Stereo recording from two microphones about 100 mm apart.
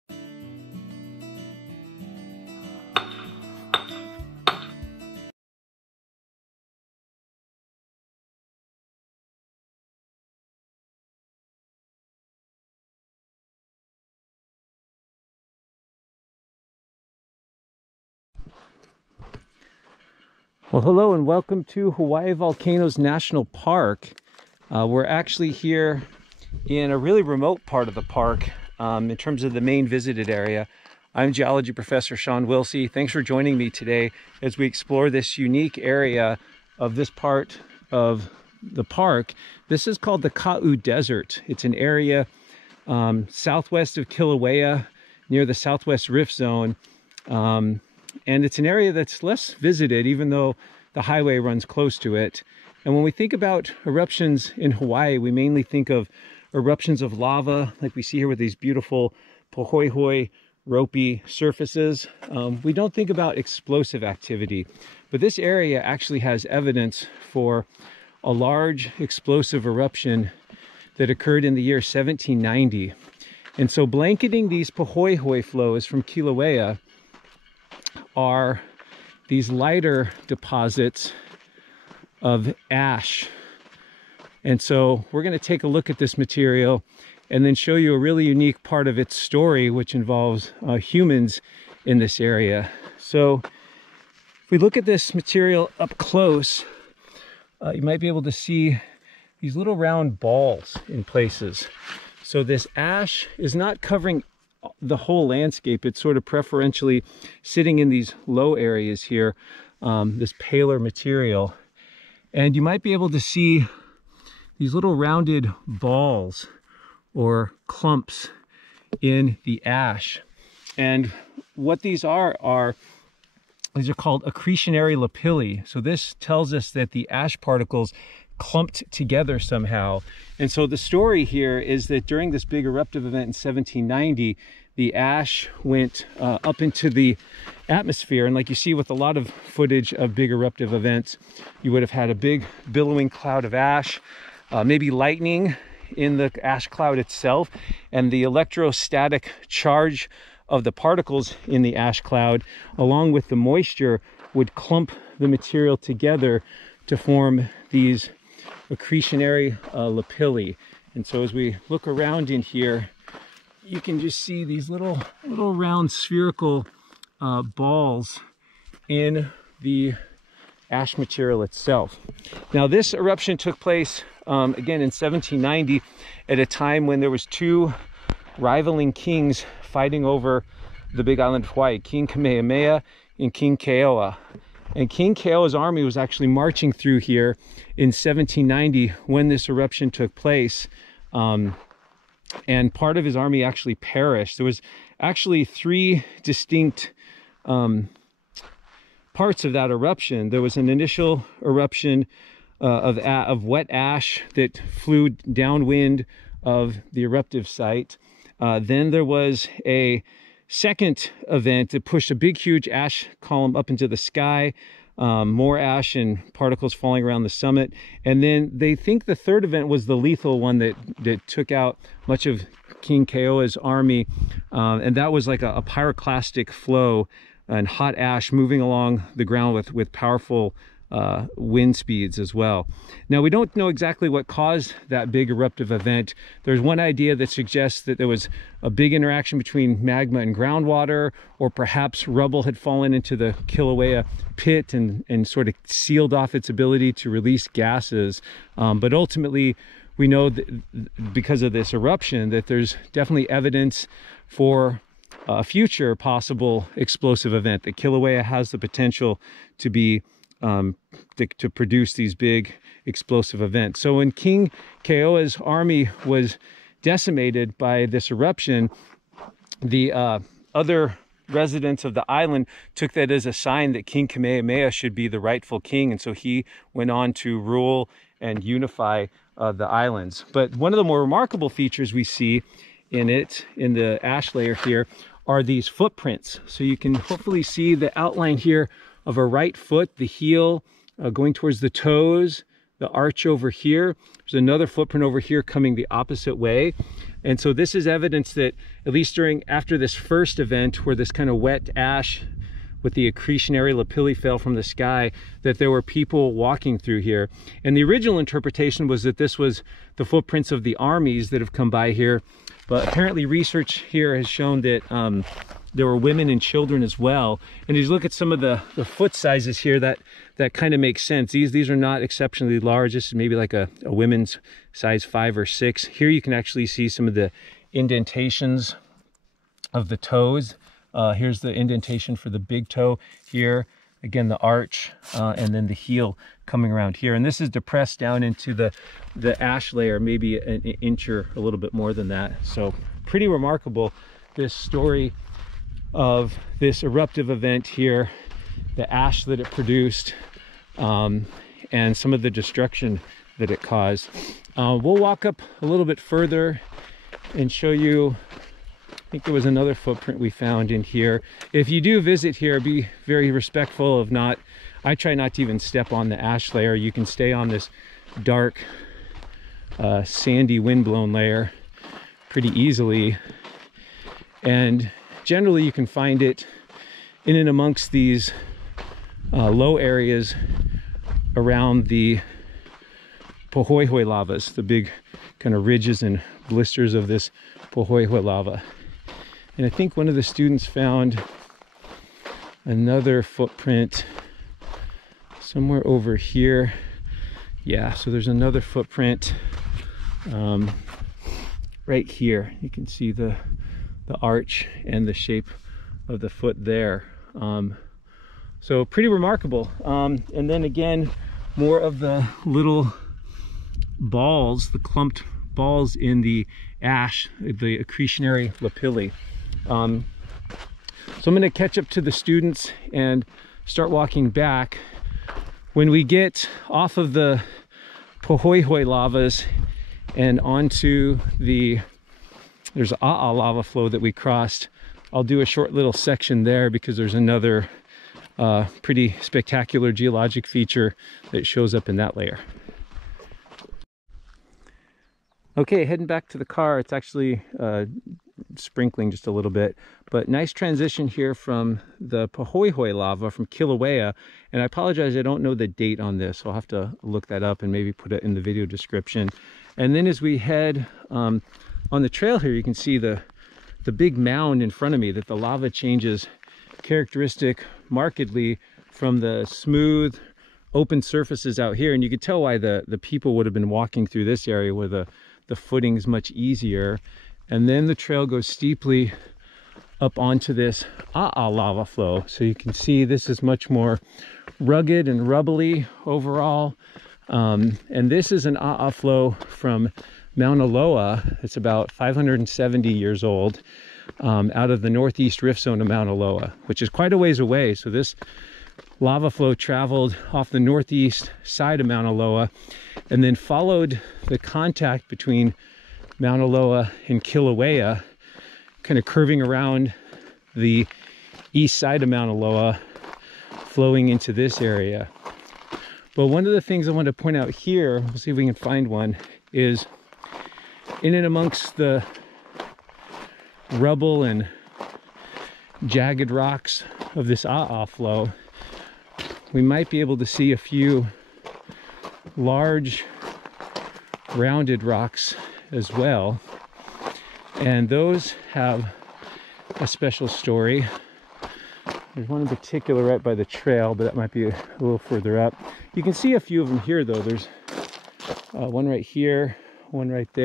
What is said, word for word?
Well, hello and welcome to Hawaii Volcanoes National Park. Uh, we're actually here in a really remote part of the park um, in terms of the main visited area. I'm geology professor Sean Wilsey. Thanks for joining me today as we explore this unique area of this part of the park. This is called the Ka'u Desert. It's an area um, southwest of Kilauea near the Southwest Rift Zone. Um, And it's an area that's less visited, even though the highway runs close to it. And when we think about eruptions in Hawaii, we mainly think of eruptions of lava, like we see here with these beautiful pohoihoi, ropey surfaces. Um, we don't think about explosive activity, but this area actually has evidence for a large explosive eruption that occurred in the year seventeen ninety. And so blanketing these pohoihoi flows from Kilauea are these lighter deposits of ash. And so we're going to take a look at this material and then show you a really unique part of its story, which involves uh, humans in this area. So if we look at this material up close, uh, you might be able to see these little round balls in places. So this ash is not covering the whole landscape. It's sort of preferentially sitting in these low areas here, um, this paler material. And you might be able to see these little rounded balls or clumps in the ash. And what these are, are these are called accretionary lapilli. So this tells us that the ash particles clumped together somehow. And so the story here is that during this big eruptive event in seventeen ninety, the ash went uh, up into the atmosphere. And like you see with a lot of footage of big eruptive events, you would have had a big billowing cloud of ash, uh, maybe lightning in the ash cloud itself, and the electrostatic charge of the particles in the ash cloud, along with the moisture, would clump the material together to form these accretionary uh, lapilli. And so as we look around in here, you can just see these little little round spherical uh, balls in the ash material itself. Now this eruption took place um, again in seventeen ninety at a time when there was two rivaling kings fighting over the big island of Hawaii, King Kamehameha and King Keoa. And King Keoa's army was actually marching through here in seventeen ninety when this eruption took place. Um, and part of his army actually perished. There was actually three distinct um, parts of that eruption. There was an initial eruption uh, of, of wet ash that flew downwind of the eruptive site. Uh, then there was a second event that pushed a big, huge ash column up into the sky. Um, more ash and particles falling around the summit. And then they think the third event was the lethal one that, that took out much of King Keoa's army. Uh, and that was like a, a pyroclastic flow and hot ash moving along the ground with, with powerful uh, wind speeds as well. Now, we don't know exactly what caused that big eruptive event. There's one idea that suggests that there was a big interaction between magma and groundwater, or perhaps rubble had fallen into the Kilauea pit and, and sort of sealed off its ability to release gases. Um, but ultimately, we know that because of this eruption that there's definitely evidence for a future possible explosive event, that Kilauea has the potential to be Um, to, to produce these big explosive events. So when King Keoa's army was decimated by this eruption, the uh, other residents of the island took that as a sign that King Kamehameha should be the rightful king, and so he went on to rule and unify uh, the islands. But one of the more remarkable features we see in it, in the ash layer here, are these footprints. So you can hopefully see the outline here of a right foot, the heel uh, going towards the toes, the arch over here. There's another footprint over here coming the opposite way. And so this is evidence that at least during, after this first event where this kind of wet ash with the accretionary lapilli fell from the sky, that there were people walking through here. And the original interpretation was that this was the footprints of the armies that have come by here. But apparently research here has shown that um, there were women and children as well. And as you look at some of the, the foot sizes here, that, that kind of makes sense. These, these are not exceptionally large. This is maybe like a, a women's size five or six. Here you can actually see some of the indentations of the toes. Uh, here's the indentation for the big toe here. Again, the arch uh, and then the heel coming around here. And this is depressed down into the, the ash layer, maybe an inch or a little bit more than that. So pretty remarkable, this story of this eruptive event here, the ash that it produced, um, and some of the destruction that it caused. Uh, we'll walk up a little bit further and show you. I think there was another footprint we found in here. If you do visit here, be very respectful of not, I try not to even step on the ash layer. You can stay on this dark, uh, sandy, windblown layer pretty easily. And generally you can find it in and amongst these uh, low areas around the Pohoihoi lavas, the big kind of ridges and blisters of this Pohoihoi lava. And I think one of the students found another footprint somewhere over here. Yeah, so there's another footprint um, right here. You can see the, the arch and the shape of the foot there. Um, so pretty remarkable. Um, and then again, more of the little balls, the clumped balls in the ash, the accretionary lapilli. Um, so I'm going to catch up to the students and start walking back. When we get off of the Pohoihoi lavas and onto the, there's an A'a lava flow that we crossed, I'll do a short little section there because there's another uh, pretty spectacular geologic feature that shows up in that layer. Okay, heading back to the car. It's actually uh, sprinkling just a little bit, but nice transition here from the Pohoihoi lava from Kilauea. And I apologize, I don't know the date on this, so I'll have to look that up and maybe put it in the video description. And then as we head um, on the trail here, you can see the the big mound in front of me, that the lava changes characteristic markedly from the smooth open surfaces out here. And you could tell why the the people would have been walking through this area where the the footing is much easier. And then the trail goes steeply up onto this A'a lava flow. So you can see this is much more rugged and rubbly overall. Um, and this is an A'a flow from Mauna Loa. It's about five hundred seventy years old, um, out of the northeast rift zone of Mauna Loa, which is quite a ways away. So this lava flow traveled off the northeast side of Mauna Loa and then followed the contact between Mauna Loa and Kilauea, kind of curving around the east side of Mauna Loa, flowing into this area. But one of the things I want to point out here, we'll see if we can find one, is in and amongst the rubble and jagged rocks of this A'a flow, we might be able to see a few large rounded rocks as well. And those have a special story. There's one in particular right by the trail, but that might be a little further up. You can see a few of them here though. There's uh, one right here, one right there.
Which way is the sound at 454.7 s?
25° right (ahead or behind).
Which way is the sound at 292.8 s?
20° right (ahead or behind).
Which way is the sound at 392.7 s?
25° right (ahead or behind).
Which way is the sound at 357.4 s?
20° right (ahead or behind).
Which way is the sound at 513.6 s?
25° right (ahead or behind).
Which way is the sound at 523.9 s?
25° right (ahead or behind).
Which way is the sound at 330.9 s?
20° right (ahead or behind).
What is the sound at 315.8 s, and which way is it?
Speech, 20° right (ahead or behind).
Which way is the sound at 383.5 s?
20° right (ahead or behind).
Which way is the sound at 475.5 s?
40° left (ahead or behind).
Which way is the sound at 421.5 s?
20° right (ahead or behind).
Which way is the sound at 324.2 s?
55° left (ahead or behind).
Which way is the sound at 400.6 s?
5° right (ahead or behind).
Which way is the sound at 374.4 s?
25° right (ahead or behind).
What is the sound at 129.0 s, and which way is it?
Speech, 25° right (ahead or behind).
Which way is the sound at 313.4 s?
25° right (ahead or behind).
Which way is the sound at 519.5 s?
25° right (ahead or behind).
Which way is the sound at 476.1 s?
25° right (ahead or behind).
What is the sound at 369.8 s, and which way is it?
Speech, 25° right (ahead or behind).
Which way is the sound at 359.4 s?
25° right (ahead or behind).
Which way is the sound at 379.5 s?
25° right (ahead or behind).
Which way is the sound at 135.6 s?
35° right (ahead or behind).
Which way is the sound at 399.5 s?
5° right (ahead or behind).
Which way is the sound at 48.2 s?
25° right (ahead or behind).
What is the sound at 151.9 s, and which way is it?
Speech, 25° right (ahead or behind).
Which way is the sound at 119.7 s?
25° right (ahead or behind).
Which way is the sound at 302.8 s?
20° right (ahead or behind).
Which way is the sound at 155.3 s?
25° left (ahead or behind).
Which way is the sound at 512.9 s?
Centre (ahead or behind).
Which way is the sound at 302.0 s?
50° left (ahead or behind).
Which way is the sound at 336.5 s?
25° right (ahead or behind).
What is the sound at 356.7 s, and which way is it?
Walk, centre (ahead or behind).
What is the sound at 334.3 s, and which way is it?
Speech, 20° right (ahead or behind).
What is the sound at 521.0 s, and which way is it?
Speech, 25° right (ahead or behind).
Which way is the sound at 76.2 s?
25° right (ahead or behind).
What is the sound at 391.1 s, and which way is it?
Speech, 5° right (ahead or behind).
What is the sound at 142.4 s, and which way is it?
Speech, 5° left (ahead or behind).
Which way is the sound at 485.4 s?
25° right (ahead or behind).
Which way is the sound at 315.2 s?
5° right (ahead or behind).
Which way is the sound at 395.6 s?
30° right (ahead or behind).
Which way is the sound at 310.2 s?
20° right (ahead or behind).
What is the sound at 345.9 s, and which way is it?
Speech, 25° right (ahead or behind).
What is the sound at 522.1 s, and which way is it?
Walk, centre (ahead or behind).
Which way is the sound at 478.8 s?
25° right (ahead or behind).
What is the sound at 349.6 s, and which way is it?
Speech, 25° right (ahead or behind).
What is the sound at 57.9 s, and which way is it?
Speech, 25° right (ahead or behind).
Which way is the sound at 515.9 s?
30° right (ahead or behind).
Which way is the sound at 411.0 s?
5° right (ahead or behind).